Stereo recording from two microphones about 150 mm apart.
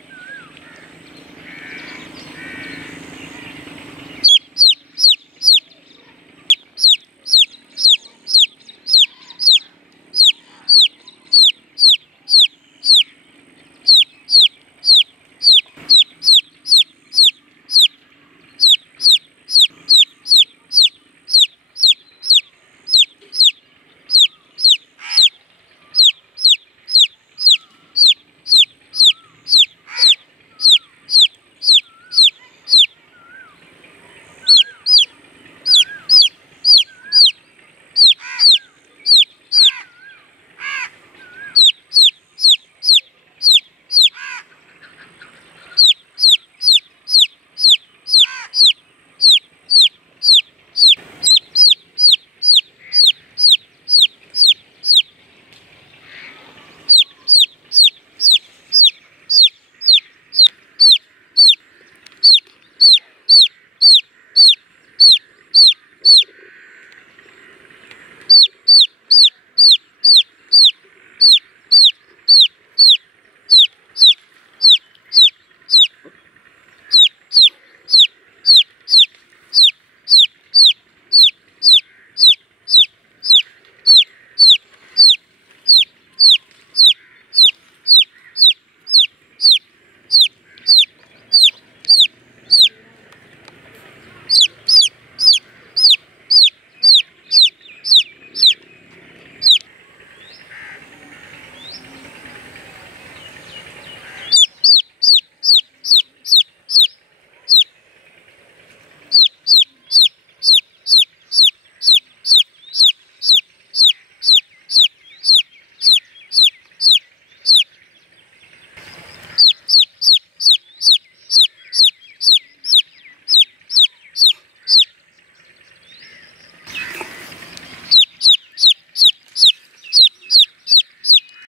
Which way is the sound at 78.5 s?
Centre (ahead or behind).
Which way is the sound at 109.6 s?
5° left (ahead or behind).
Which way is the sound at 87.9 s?
10° left (ahead or behind).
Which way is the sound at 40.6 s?
10° right (ahead or behind).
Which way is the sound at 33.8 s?
Centre (ahead or behind).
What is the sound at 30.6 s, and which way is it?
Bird, 35° right (ahead or behind).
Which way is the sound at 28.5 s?
35° right (ahead or behind).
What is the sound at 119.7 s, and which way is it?
Frog, 5° left (ahead or behind).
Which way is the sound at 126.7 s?
Centre (ahead or behind).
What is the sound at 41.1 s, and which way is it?
Bird, 5° left (ahead or behind).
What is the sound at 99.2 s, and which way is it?
Bird, 5° left (ahead or behind).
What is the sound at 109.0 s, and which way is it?
Bird, 5° left (ahead or behind).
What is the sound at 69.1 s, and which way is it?
Chicken, 40° left (ahead or behind).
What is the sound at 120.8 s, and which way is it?
Bird, 5° left (ahead or behind).